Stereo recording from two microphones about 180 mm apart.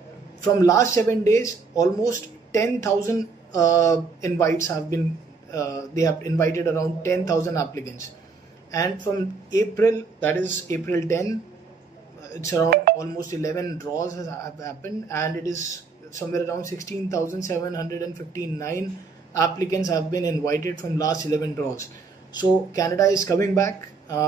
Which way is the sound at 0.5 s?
20° left (ahead or behind).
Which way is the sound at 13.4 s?
15° left (ahead or behind).